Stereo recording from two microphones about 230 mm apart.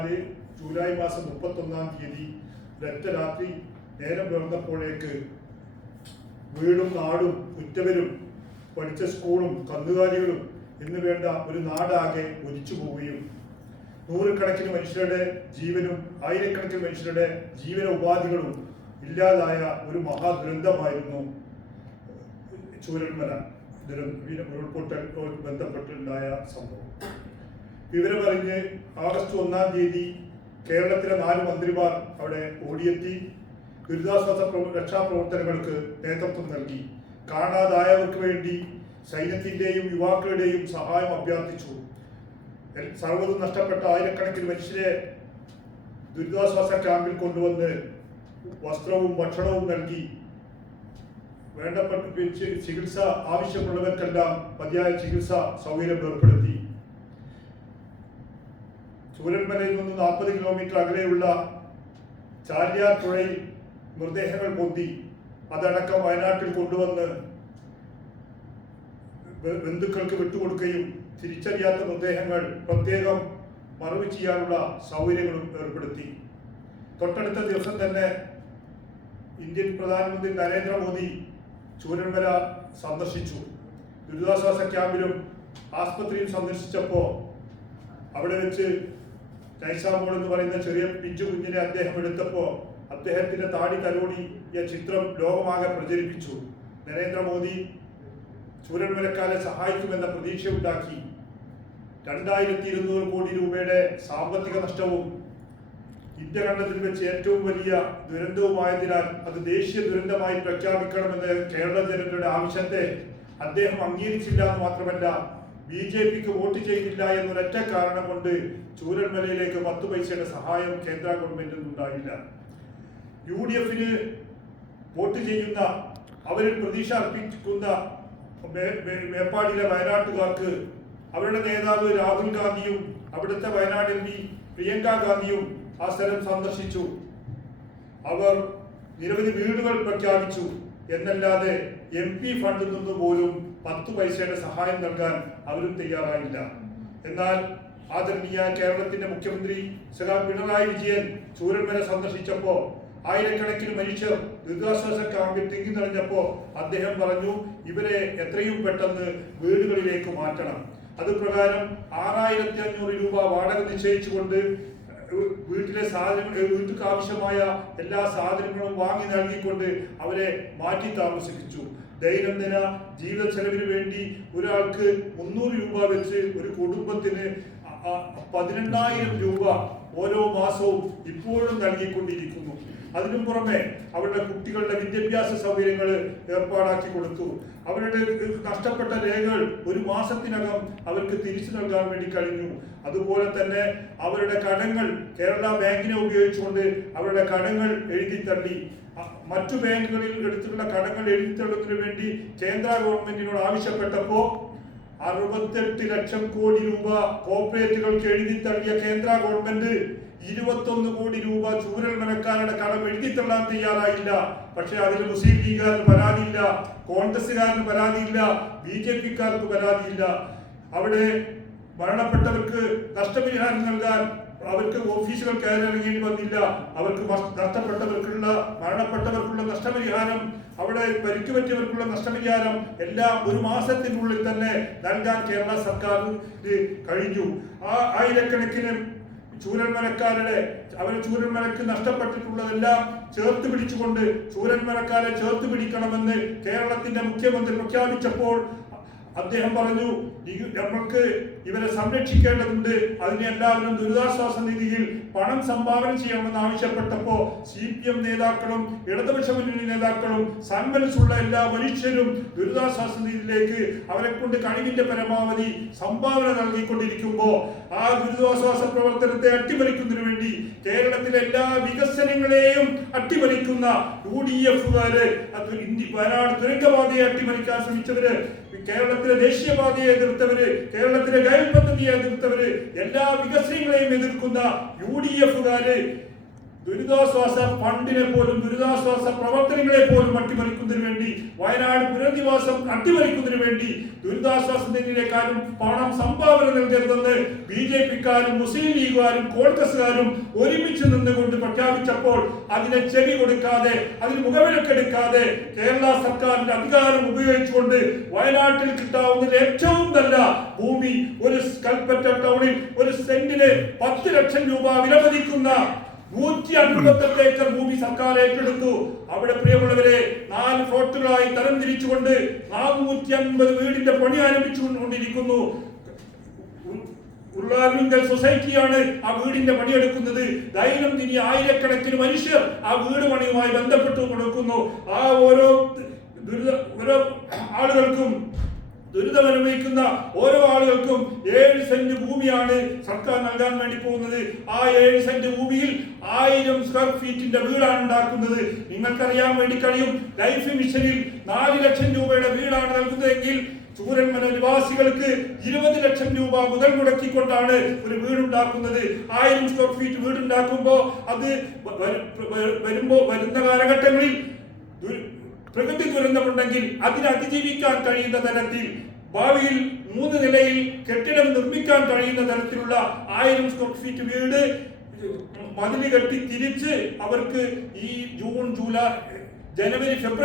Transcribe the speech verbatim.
July മാസം മുപ്പത്തൊന്നാം തീയതി ഒരൊറ്റ രാത്രി നേരം പിറന്നപ്പോഴേക്ക് വീടും നാടും ഉറ്റവരും പഠിച്ച സ്കൂളും കന്നുകാലികളും എന്ന് വേണ്ട ഒരു നാടാകെ ഒലിച്ചു പോവുകയും നൂറുകണക്കിന് മനുഷ്യരുടെ ജീവനും ആയിരക്കണക്കിന് മനുഷ്യരുടെ ജീവന ഉപാധികളും ഇല്ലാതായ ഒരു മഹാദുരന്തമായിരുന്നു ചൂരൽമല ഉരുൾപൊട്ടലുമായി ബന്ധപ്പെട്ടുണ്ടായ സംഭവം. വിവരമറിഞ്ഞ് ആഗസ്റ്റ് ഒന്നാം തീയതി കേരളത്തിലെ നാല് മന്ത്രിമാർ അവിടെ ഓടിയെത്തി ദുരിതാശ്വാസ രക്ഷാപ്രവർത്തനങ്ങൾക്ക് നേതൃത്വം നൽകി. കാണാതായവർക്ക് വേണ്ടി സൈന്യത്തിൻ്റെയും യുവാക്കളുടെയും സഹായം അഭ്യർത്ഥിച്ചു. സർവ്വതും നഷ്ടപ്പെട്ട ആയിരക്കണക്കിന് മനുഷ്യരെ ദുരിതാശ്വാസ ക്യാമ്പിൽ കൊണ്ടുവന്ന് വസ്ത്രവും ഭക്ഷണവും നൽകി. വേണ്ടപ്പെട്ട ചികിത്സ ആവശ്യമുള്ളവർക്കെല്ലാം മതിയായ ചികിത്സ സൗകര്യം ഏർപ്പെടുത്തി. ചൂരൽമലയിൽ നിന്ന് നാൽപ്പത് കിലോമീറ്റർ അകലെയുള്ള ചാലിയാർ പുഴയിൽ മൃതദേഹങ്ങൾ പൊന്തി അതടക്കം വയനാട്ടിൽ കൊണ്ടുവന്ന് ബന്ധുക്കൾക്ക് വിട്ടുകൊടുക്കുകയും തിരിച്ചറിയാത്ത മൃതദേഹങ്ങൾ പ്രത്യേകം മറവ് ചെയ്യാനുള്ള സൗകര്യങ്ങളും ഏർപ്പെടുത്തി. തൊട്ടടുത്ത ദിവസം തന്നെ ഇന്ത്യൻ പ്രധാനമന്ത്രി നരേന്ദ്രമോദി ചൂരൽമല സന്ദർശിച്ചു. ദുരിതാശ്വാസ ക്യാമ്പിലും ആസ്പത്രിയും സന്ദർശിച്ചപ്പോൾ അവിടെ വെച്ച് നൈസാമോൾ എന്ന് പറയുന്ന ചെറിയ പിഞ്ചു കുഞ്ഞിനെ അദ്ദേഹം എടുത്തപ്പോൾ അദ്ദേഹത്തിന്റെ താടി തലോടിയ ചിത്രം ലോകമാകെ പ്രചരിപ്പിച്ചു. നരേന്ദ്രമോദി ചൂരൽമലക്കാരെ സഹായിക്കുമെന്ന പ്രതീക്ഷ ഉണ്ടാക്കി. രണ്ടായിരത്തി ഇരുന്നൂറ് കോടി രൂപയുടെ സാമ്പത്തിക നഷ്ടവും ഇന്ത്യ കണ്ടതിൽ വെച്ച് ഏറ്റവും വലിയ ദുരന്തവുമായതിനാൽ അത് ദേശീയ ദുരന്തമായി പ്രഖ്യാപിക്കണമെന്ന് കേരള ജനതയുടെ ആവശ്യത്തെ അദ്ദേഹം അംഗീകരിച്ചില്ല എന്ന് മാത്രമല്ല ബി ജെ പിക്ക് വോട്ട് ചെയ്തില്ല എന്നൊരൊറ്റ കാരണം കൊണ്ട് ചൂരൽമലയിലേക്ക് പത്ത് പൈസയുടെ സഹായം കേന്ദ്ര ഗവൺമെന്റിൽ ഉണ്ടായില്ല. യു ഡി എഫിന് വോട്ട് ചെയ്യുന്ന അവരിൽ പ്രതീക്ഷ അർപ്പിക്കുന്ന മേപ്പാടിയിലെ വയനാട്ടുകാർക്ക് അവരുടെ നേതാവ് രാഹുൽ ഗാന്ധിയും അവിടുത്തെ വയനാട് എം പി പ്രിയങ്ക ഗാന്ധിയും ആ സ്ഥലം സന്ദർശിച്ചു. അവർ നിരവധി വീടുകൾ പ്രഖ്യാപിച്ചു എന്നല്ലാതെ എം പി ഫണ്ടിൽ നിന്ന് പോലും പത്ത് പൈസയുടെ സഹായം നൽകാൻ അവരും തയ്യാറായില്ല. എന്നാൽ ആദരണീയ കേരളത്തിന്റെ മുഖ്യമന്ത്രി ശ്രീ പിണറായി വിജയൻ ചൂരൽമല സന്ദർശിച്ചപ്പോൾ ആയിരക്കണക്കിന് മനുഷ്യർ ദുരിതാശ്വാസ ക്യാമ്പിൽ തിങ്ങി നിറഞ്ഞപ്പോൾ അദ്ദേഹം പറഞ്ഞു ഇവരെ എത്രയും പെട്ടെന്ന് വീടുകളിലേക്ക് മാറ്റണം. അതുപ്രകാരം ആറായിരത്തി അഞ്ഞൂറ് രൂപ വാടക നിശ്ചയിച്ചുകൊണ്ട് വീട്ടിലെ സാധനങ്ങൾ വീട്ടിലേക്ക് ആവശ്യമായ എല്ലാ സാധനങ്ങളും വാങ്ങി നൽകിക്കൊണ്ട് അവരെ മാറ്റി താമസിപ്പിച്ചു. ദൈനംദിന ജീവിത ചെലവിന് വേണ്ടി ഒരാൾക്ക് മുന്നൂറ് രൂപ വെച്ച് ഒരു കുടുംബത്തിന് പതിനെണ്ണായിരം രൂപ ഓരോ മാസവും ഇപ്പോഴും നൽകിക്കൊണ്ടിരിക്കുന്നു. അതിനു പുറമെ അവരുടെ കുട്ടികളുടെ വിദ്യാഭ്യാസ സൗകര്യങ്ങൾ ഏർപ്പാടാക്കി കൊടുത്തു. അവരുടെ നഷ്ടപ്പെട്ട രേഖകൾ ഒരു മാസത്തിനകം അവർക്ക് തിരിച്ചു നൽകാൻ വേണ്ടി കഴിഞ്ഞു. അതുപോലെ തന്നെ അവരുടെ കടങ്ങൾ കേരള ബാങ്കിനെ ഉപയോഗിച്ചുകൊണ്ട് അവരുടെ കടങ്ങൾ എഴുതി തള്ളി. മറ്റു ബാങ്കുകളിൽ എടുത്തിട്ടുള്ള കടങ്ങൾ എഴുതിത്തള്ളുന്നതിന് വേണ്ടി കേന്ദ്ര ഗവൺമെന്റിനോട് ആവശ്യപ്പെട്ടപ്പോൾ അറുപത്തെട്ട് ലക്ഷം കോടി രൂപ കോർപ്പറേറ്റുകൾക്ക് എഴുതിത്തള്ളിയ കേന്ദ്ര ഗവൺമെന്റ് ഇരുപത്തൊന്ന് കോടി രൂപ ചൂരൽമലക്കാരുടെ കടം എഴുതിത്തള്ളാൻ തയ്യാറായില്ല. പക്ഷെ അതിൽ മുസ്ലിം ലീഗുകാരന് പരാതിയില്ല, കോൺഗ്രസുകാരന് പരാതിയില്ല, ബി ജെ പിക്കാർക്ക് പരാതിയില്ല. അവിടെ മരണപ്പെട്ടവർക്ക് നഷ്ടപരിഹാരം നൽകാൻ അവർക്ക് ഓഫീസുകൾ കയറിറങ്ങേണ്ടി വന്നില്ല. അവർക്ക് നഷ്ടപ്പെട്ടവർക്കുള്ള മരണപ്പെട്ടവർക്കുള്ള നഷ്ടപരിഹാരം, അവിടെ പരിക്ക് പറ്റിയവർക്കുള്ള നഷ്ടപരിഹാരം എല്ലാം ഒരു മാസത്തിനുള്ളിൽ തന്നെ നൽകാൻ കേരള സർക്കാരിന് കഴിഞ്ഞു. ആ ആയിരക്കണക്കിന് ചൂരൽമലക്കാരുടെ അവരെ ചൂരൽമലക്ക് നഷ്ടപ്പെട്ടിട്ടുള്ളതെല്ലാം ചേർത്ത് പിടിച്ചുകൊണ്ട് ചൂരൽമലക്കാരെ ചേർത്ത് പിടിക്കണമെന്ന് കേരളത്തിന്റെ മുഖ്യമന്ത്രി പ്രഖ്യാപിച്ചപ്പോൾ അദ്ദേഹം പറഞ്ഞു, നമ്മൾക്ക് ഇവരെ സംരക്ഷിക്കേണ്ടതുണ്ട്, അതിന് എല്ലാവരും ദുരിതാശ്വാസ നിധിയിൽ പണം സംഭാവന ചെയ്യണമെന്ന് ആവശ്യപ്പെട്ടപ്പോ സി പി എം നേതാക്കളും ഇടതുപക്ഷ മുന്നണി നേതാക്കളും സന്മനസ്സുള്ള എല്ലാ മനുഷ്യരും ദുരിതാശ്വാസ നിധിയിലേക്ക് അവരെ കൊണ്ട് കഴിവിന്റെ പരമാവധി സംഭാവന നൽകിക്കൊണ്ടിരിക്കുമ്പോ ആ ദുരിതാശ്വാസ പ്രവർത്തനത്തെ അട്ടിമറിക്കുന്നതിന് വേണ്ടി കേരളത്തിലെ എല്ലാ വികസനങ്ങളെയും അട്ടിമറിക്കുന്ന യു ഡി എഫുകാര് വയനാട് ദുരന്തബാധയെ അട്ടിമറിക്കാൻ ശ്രമിച്ചവര്, കേരളത്തിലെ ദേശീയപാതയെ എതിർത്തവര്, കേരളത്തിലെ ഗൈൽ പദ്ധതിയെ എതിർത്തവര്, എല്ലാ വികസനങ്ങളെയും എതിർക്കുന്ന യു ഡി എഫുകാര് ദുരിതാശ്വാസ ഫണ്ടിനെ പോലും ദുരിതാശ്വാസ പ്രവർത്തനങ്ങളെ പോലും അട്ടിമറിക്കുന്നതിന് വേണ്ടി, വയനാട് പുനരധിവാസം അട്ടിമറിക്കുന്നതിന് വേണ്ടി ദുരിതാശ്വാസ നിധിയിലേക്കാരും പണം സംഭാവന നൽകരുതെന്ന് ബി ജെ പിക്കാരും മുസ്ലിം ലീഗുകാരും കോൺഗ്രസുകാരും ഒരുമിച്ച് നിന്നുകൊണ്ട് പ്രഖ്യാപിച്ചപ്പോൾ അതിനെ ചെവി കൊടുക്കാതെ, അതിന് മുഖവിലക്കെടുക്കാതെ കേരള സർക്കാരിന്റെ അധികാരം ഉപയോഗിച്ചുകൊണ്ട് വയനാട്ടിൽ കിട്ടാവുന്ന ഏറ്റവും നല്ല ഭൂമി, ഒരു കൽപ്പറ്റ ടൗണിൽ ഒരു സെന്റിന് പത്ത് ലക്ഷം രൂപ വിലമതിക്കുന്ന നൂറ്റി അൻപത്തെട്ട് ഏക്കർ ഭൂമി സർക്കാർ ഏറ്റെടുത്തു. അവിടെ പ്രിയമുള്ളവരെ നാല് ഫ്ലോട്ടുകളായി തരംതിരിച്ചുകൊണ്ട് നാനൂറ്റി അൻപത് വീടിന്റെ പണി ആരംഭിച്ചുകൊണ്ടിരിക്കുന്നു. ഉള്ളാലിങ്കൽ സൊസൈറ്റിയാണ് ആ വീടിന്റെ പണിയെടുക്കുന്നത്. ദൈനംദിന ആയിരക്കണക്കിന് മനുഷ്യർ ആ വീട് പണിയുമായി ബന്ധപ്പെട്ടു കൊടുക്കുന്നു. ആ ഓരോ ദുരിത ഓരോ ആളുകൾക്കും ദുരിതമനുഭവിക്കുന്ന ഓരോ ആളുകൾക്കും ഏഴ് സെന്റ് ഭൂമിയാണ് സർക്കാർ നൽകാൻ വേണ്ടി പോകുന്നത്. ആ ഏഴ് സെന്റ് ഭൂമിയിൽ ആയിരം സ്ക്വയർ ഫീറ്റിന്റെ വീടാണ് ഉണ്ടാക്കുന്നത്. നിങ്ങൾക്കറിയാൻ വേണ്ടി കഴിയും, ലൈഫ് മിഷനിൽ നാല് ലക്ഷം രൂപയുടെ വീടാണ് നൽകുന്നതെങ്കിൽ ചൂരൽമല നിവാസികൾക്ക് ഇരുപത് ലക്ഷം രൂപ മുതൽ മുടക്കിക്കൊണ്ടാണ് ഒരു വീടുണ്ടാക്കുന്നത്. ആയിരം സ്ക്വയർ ഫീറ്റ് വീടുണ്ടാക്കുമ്പോൾ അത് വരുമ്പോ വരുന്ന കാലഘട്ടങ്ങളിൽ പ്രകൃതി ദുരന്തമുണ്ടെങ്കിൽ അതിനെ അതിജീവിക്കാൻ കഴിയുന്ന തരത്തിൽ ഭാവിയിൽ മൂന്ന് നിലയിൽ കെട്ടിടം നിർമ്മിക്കാൻ കഴിയുന്ന തരത്തിലുള്ള ആയിരം സ്ക്വയർ ഫീറ്റ് വീട് മതില് കെട്ടി തിരിച്ച് അവർക്ക് ഈ ജൂൺ ജൂലൈ ജനുവരി ഫെബ്രുവരി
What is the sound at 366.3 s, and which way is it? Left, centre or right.
A man's voice, centre.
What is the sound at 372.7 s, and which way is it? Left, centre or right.
A man's voice, centre.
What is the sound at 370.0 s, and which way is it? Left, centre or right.
A man's voice, centre.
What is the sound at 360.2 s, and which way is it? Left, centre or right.
A man's voice, centre.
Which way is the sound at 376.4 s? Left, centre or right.
Centre.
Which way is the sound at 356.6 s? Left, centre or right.
Centre.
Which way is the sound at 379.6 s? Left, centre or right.
Centre.